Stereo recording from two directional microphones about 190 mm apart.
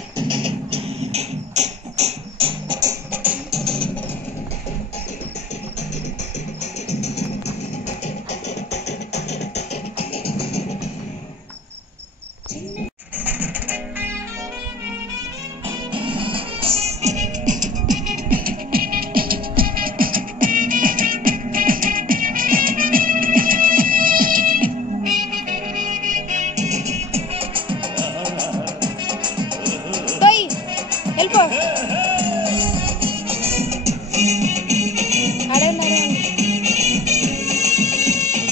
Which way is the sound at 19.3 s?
50° right (ahead or behind).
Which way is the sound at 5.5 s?
35° left (ahead or behind).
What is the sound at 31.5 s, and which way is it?
Music, 25° right (ahead or behind).